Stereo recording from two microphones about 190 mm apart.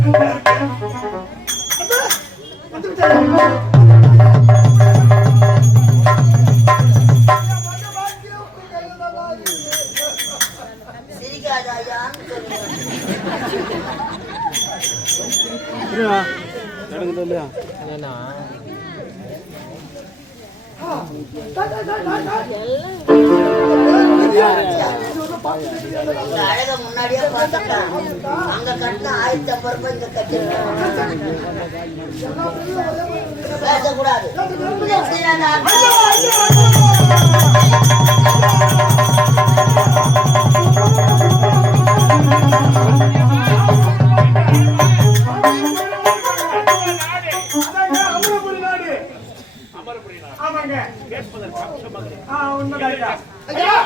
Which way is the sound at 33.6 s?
20° left (ahead or behind).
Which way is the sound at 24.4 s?
35° left (ahead or behind).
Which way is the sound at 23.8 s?
10° left (ahead or behind).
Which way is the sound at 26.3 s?
15° left (ahead or behind).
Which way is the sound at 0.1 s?
5° right (ahead or behind).